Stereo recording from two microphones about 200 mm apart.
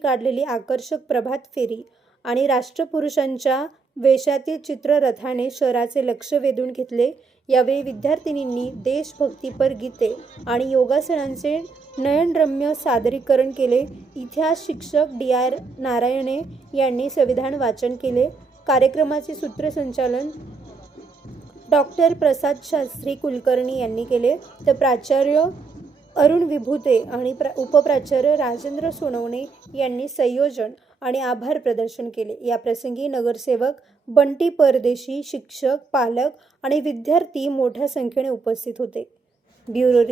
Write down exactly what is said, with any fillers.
काढलेली आकर्षक प्रभात फेरी आणि राष्ट्रपुरुषांच्या वेशातील चित्ररथाने शहराचे लक्ष वेधून घेतले. यावेळी विद्यार्थिनींनी देशभक्तीपर गीते आणि योगासनांचे नयनरम्य सादरीकरण केले. इतिहास शिक्षक डी आर नारायणे यांनी संविधान वाचन केले. कार्यक्रमाचे सूत्रसंचालन डॉक्टर प्रसाद शास्त्री कुलकर्णी यांनी केले, तर प्राचार्य अरुण विभूते आणि प्र उपप्राचार्य राजेंद्र सोनवणे यांनी संयोजन आणि आभार प्रदर्शन केले. या प्रसंगी नगरसेवक बंटी परदेशी, शिक्षक, पालक आणि विद्यार्थी मोठ्या संख्येने उपस्थित होते. ब्युरो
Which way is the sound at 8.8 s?
Centre (ahead or behind).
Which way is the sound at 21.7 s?
Centre (ahead or behind).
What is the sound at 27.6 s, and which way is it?
A woman's voice, 15° left (ahead or behind).